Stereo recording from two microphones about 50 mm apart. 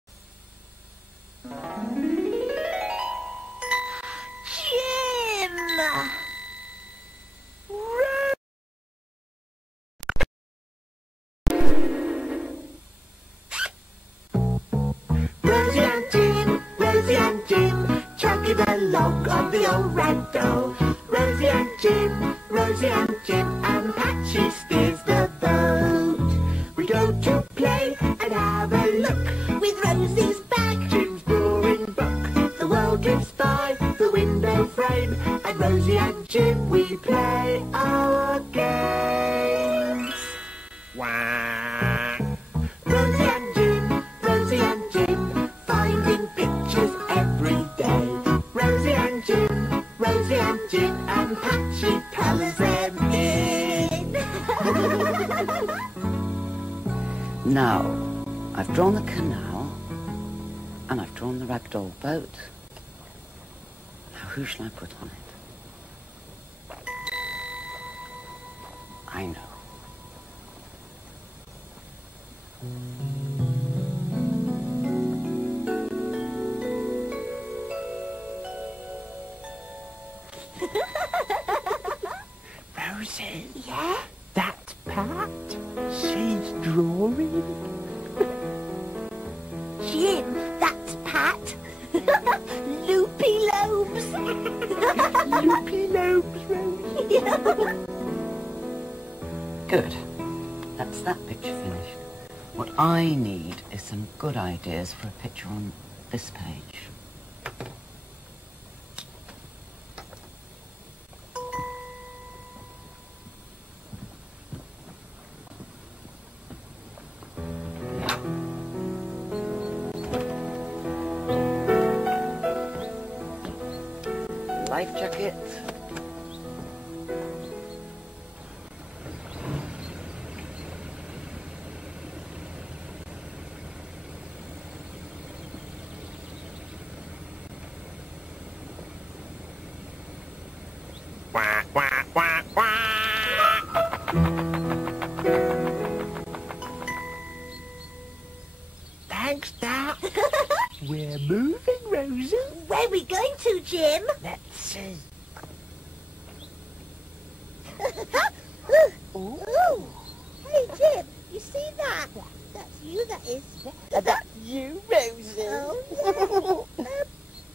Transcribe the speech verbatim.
Rosie and Jim, Rosie and Jim, chugging along on the old ragdoll. Rosie and Jim, Rosie and Jim, and Patchy steers the boat. We go to play and have a look. With Rosie's back, Jim's boring book. The world drifts by the window frame, and Rosie and Jim, we play our games. Wah! Rosie and Jim, Rosie and Jim, finding pictures every day. Rosie and Jim, Rosie and Jim, and Patchy colours them in. Now, I've drawn the canal, and I've drawn the ragdoll boat. Now, who shall I put on it? I know. Rosie? Yeah? That Pat? She's drawing? Jim, that's Pat. Loopy lobes. Loopy lobes, Rosie. Good. That's that picture finished. What I need is some good ideas for a picture on this page. Life jacket. Quack, quack, quack, quack. Thanks, Dad. We're moving, Rosie. Where are we going to, Jim? Let's see. Ooh. Hey, Jim, you see that? That's you, that is. Uh, that's you, Rosie. Oh, yeah. um,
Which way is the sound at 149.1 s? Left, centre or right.
Centre.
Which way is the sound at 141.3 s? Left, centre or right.
Centre.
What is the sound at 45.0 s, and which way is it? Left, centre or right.
Music, right.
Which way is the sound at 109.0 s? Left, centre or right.
Right.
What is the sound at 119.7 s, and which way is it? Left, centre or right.
Music, centre.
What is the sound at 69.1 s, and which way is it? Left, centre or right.
Speech, right.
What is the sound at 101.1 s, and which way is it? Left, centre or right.
Speech, right.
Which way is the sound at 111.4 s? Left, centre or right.
Right.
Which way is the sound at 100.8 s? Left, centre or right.
Centre.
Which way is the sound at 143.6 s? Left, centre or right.
Centre.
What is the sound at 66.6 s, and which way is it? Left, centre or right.
Doorbell, centre.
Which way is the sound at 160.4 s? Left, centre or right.
Centre.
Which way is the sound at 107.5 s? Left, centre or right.
Right.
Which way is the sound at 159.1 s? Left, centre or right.
Right.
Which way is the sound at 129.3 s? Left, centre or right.
Right.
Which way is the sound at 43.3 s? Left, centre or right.
Centre.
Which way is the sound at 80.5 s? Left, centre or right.
Centre.